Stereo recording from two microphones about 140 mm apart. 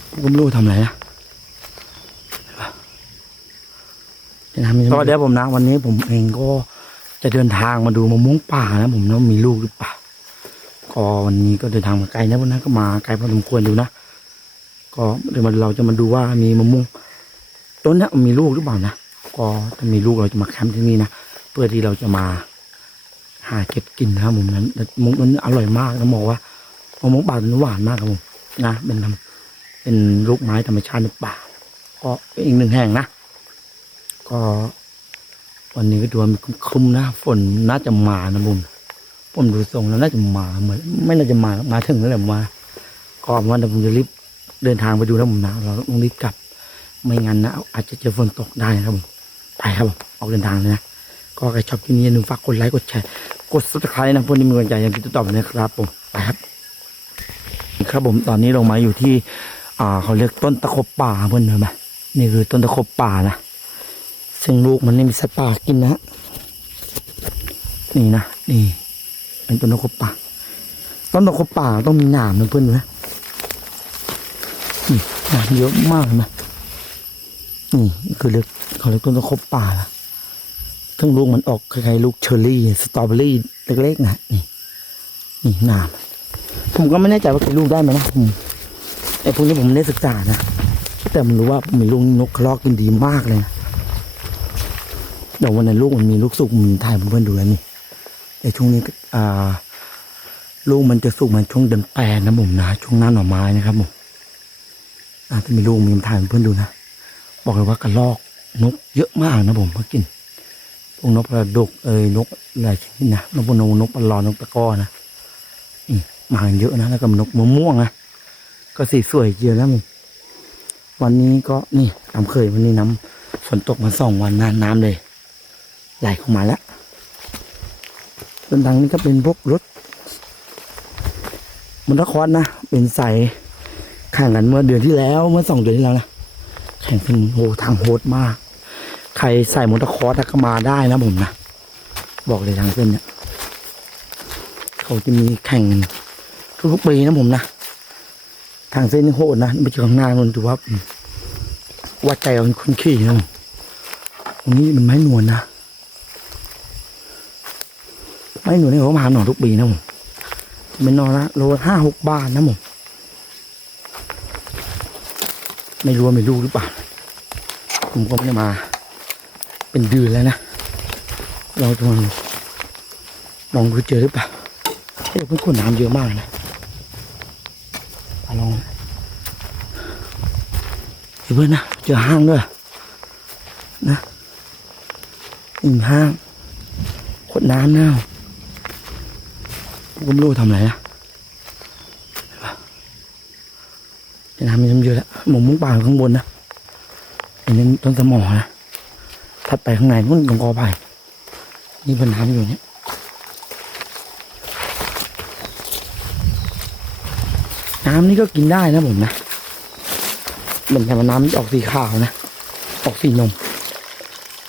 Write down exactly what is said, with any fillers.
ก็ไม่รู้ทำอะไรนะสวัสดีผมนะวันนี้ผมเองก็จะเดินทางมาดูมะม่วงป่านะผมนะมีลูกหรือเปล่าก็วันนี้ก็เดินทางมาไกลนะวันนั้นก็มาไกลพอสมควรดูนะก็เดี๋ยวเราจะมาดูว่ามีมะม่วงต้นนี้มีลูกหรือเปล่านะก็ถ้ามีลูกเราจะมาแคมป์ที่นี่นะเพื่อที่เราจะมาหาเก็บกินนะครับผมนั้นมะม่วงนั้นอร่อยมากนะบอกว่ามะม่วงป่าหวานมากครับผมนะเป็นเป็นลูกไม้ธรรมชาติในป่าก็เป็นอีกหนึ่งแห่งนะก็วันนี้ก็ดูมันคลุมนะฝนน่าจะมานะบุญผมดูทรงแล้วน่าจะมาเหมือนไม่น่าจะมามาถึงแล้วแหละมาก็วันนี้ผมจะรีบเดินทางไปดูนะผมนะเราต้องรีบกลับไม่งั้นนะอาจจะเจอฝนตกได้นะครับผมไปครับผมออกเดินทางเลยนะก็ใครชอบคลิปนี้อย่าลืมฝากกดไลค์กดแชร์กดซับสไครต์นะเพื่อที่มีกำลังใจอย่างที่ต่อไปนะครับผมไปครับครับผมตอนนี้ลงมาอยู่ที่อ่าเขาเรียกต้นตะขบป่าเพื่อนเห็นไหมนี่คือต้นตะขบป่านะซึ่งลูกมันไม่มีสัตว์ป่ากินนะนี่นะนี่เป็นต้นตะขบป่าต้นตะขบป่าต้องมีหนามนะเพื่อนนะหนามเยอะมากนะนี่คือเรียกเขาเรียกต้นตะขบป่านะทั้งลูกมันออกคล้ายๆลูกเชอร์รี่สตรอเบอรี่เล็กๆนะนี่นี่หนามผมก็ไม่แน่ใจว่ากินลูกได้ไหมนะไอ้พวกนี้ผมไม่ได้ศึกษานะแต่ผมรู้ว่ามีลูกนกกระรอกกินดีมากเลยนะเดี๋ยววันนั้นลูกมันมีลูกสุกมันถ่ายเพื่อนๆดูแล้วนี่ไอ้ช่วงนี้อ่าลูกมันจะสุกมันช่วงเดือนแปดนะผมนะช่วงหน้าหน่อไม้นะครับผมอาจจะมีลูกมีถ่ายเพื่อนๆดูนะบอกเลยว่ากระรอกนกเยอะมากนะผมมากินพวกนกกระดกเอ้ยนกอะไรชนิดนะนกพวกนกนกปลอนกตะก้อนะมาเยอะนะแล้วก็นกมะม่วงนะก็สีสวยเยอะนะมึงวันนี้ก็นี่น้ำเคยวันนี้น้ำฝนตกมาสองวันน้ำน้ำเลยไหลเข้ามาแล้วต้นทางนี้ก็เป็นพวกรถมอเตอร์คอร์สนะเป็นสายแข่งกันเมื่อเดือนที่แล้วเมื่อสองเดือนที่แล้วนะแข่งเป็นโหทางโหดมากใครใส่มอเตอร์คอร์สก็มาได้นะผมนะบอกเลยทางเส้นเนี่ยเขาจะมีแข่งทุกปีนะผมนะทางเส้นนี่โหดนะไปเจอข้างหน้ามันถือว่าวัดใจของคนขี่นะตรงนี้มันไม้หนวลนะไม้หนวลนี่เขามาหาหน่อทุกปีนะผมเป็นนอละโลห้าหกบาทนะผมไม่รู้ว่าไม่รู้หรือเปล่าผมก็ไม่ได้มาเป็นเดือนแล้วนะเราจะลองดูเจอหรือเปล่าเดี๋ยวเพิ่งขนน้ำเยอะมากนะลองเพื่อนนะเจอห้างด้วยนะอีกห้างขวดน้ำนะผมไม่รู้ทำอะไรนะจะน้ำมีน้ำเยอะแล้วหมูมุ้งป่าข้างบนนะอันนี้ต้นสมอนะถัดไปข้างในนู่นตรงกอไผ่นี่เป็นน้ำอยู่เนี่ยน้ำนี่ก็กินได้นะผมนะเหมือนแต่ว่าน้ำออกสีขาวนะออกสีนม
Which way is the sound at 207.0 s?
10° left (ahead or behind).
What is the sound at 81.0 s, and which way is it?
Speech, 35° left (ahead or behind).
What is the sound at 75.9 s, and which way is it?
Speech, 20° left (ahead or behind).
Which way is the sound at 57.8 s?
10° left (ahead or behind).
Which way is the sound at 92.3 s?
25° left (ahead or behind).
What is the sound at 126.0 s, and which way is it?
Speech, 10° left (ahead or behind).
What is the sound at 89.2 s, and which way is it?
Speech, 10° left (ahead or behind).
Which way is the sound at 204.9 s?
15° left (ahead or behind).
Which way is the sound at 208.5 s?
5° left (ahead or behind).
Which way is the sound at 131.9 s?
30° left (ahead or behind).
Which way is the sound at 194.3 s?
Centre (ahead or behind).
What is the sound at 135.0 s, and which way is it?
Speech, 40° left (ahead or behind).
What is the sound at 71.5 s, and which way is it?
Speech, 25° left (ahead or behind).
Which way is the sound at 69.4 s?
20° left (ahead or behind).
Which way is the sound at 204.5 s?
5° left (ahead or behind).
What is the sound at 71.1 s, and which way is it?
Speech, 20° left (ahead or behind).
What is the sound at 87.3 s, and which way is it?
Speech, 15° right (ahead or behind).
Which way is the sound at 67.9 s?
10° left (ahead or behind).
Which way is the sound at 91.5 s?
40° left (ahead or behind).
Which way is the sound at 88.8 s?
20° left (ahead or behind).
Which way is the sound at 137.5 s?
25° left (ahead or behind).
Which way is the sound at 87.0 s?
5° left (ahead or behind).